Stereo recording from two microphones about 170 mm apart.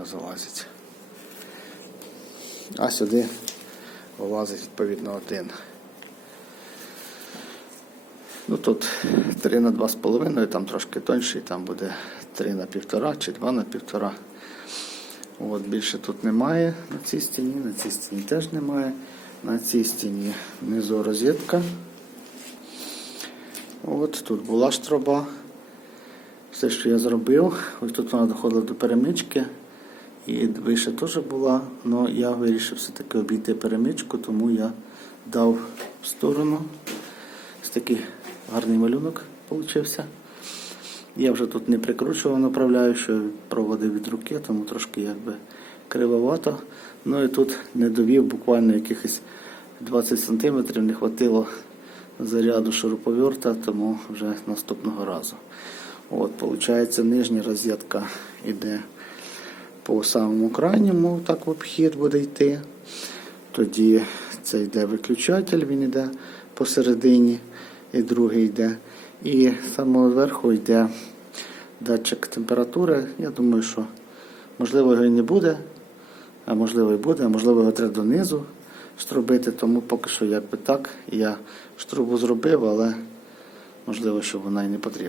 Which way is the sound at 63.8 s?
15° right (ahead or behind).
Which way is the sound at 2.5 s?
25° left (ahead or behind).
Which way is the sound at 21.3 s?
10° right (ahead or behind).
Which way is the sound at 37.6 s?
10° right (ahead or behind).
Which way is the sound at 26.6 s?
5° right (ahead or behind).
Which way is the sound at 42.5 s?
10° right (ahead or behind).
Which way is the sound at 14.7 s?
Centre (ahead or behind).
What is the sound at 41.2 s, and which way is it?
Speech, 10° right (ahead or behind).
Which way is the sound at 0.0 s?
5° right (ahead or behind).